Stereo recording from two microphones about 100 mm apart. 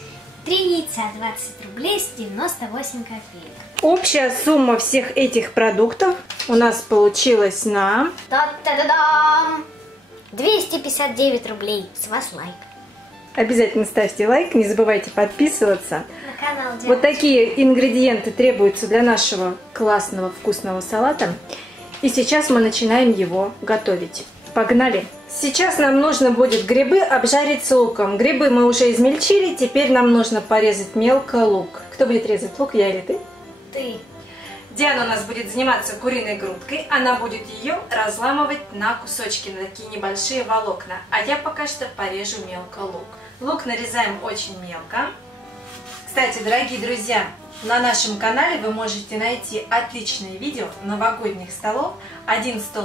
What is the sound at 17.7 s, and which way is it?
A woman's voice, 10° right (ahead or behind).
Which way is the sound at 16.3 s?
25° left (ahead or behind).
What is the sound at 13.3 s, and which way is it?
A woman's voice, centre (ahead or behind).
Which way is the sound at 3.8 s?
5° right (ahead or behind).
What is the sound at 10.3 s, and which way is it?
A woman's voice, 35° left (ahead or behind).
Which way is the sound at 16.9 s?
5° right (ahead or behind).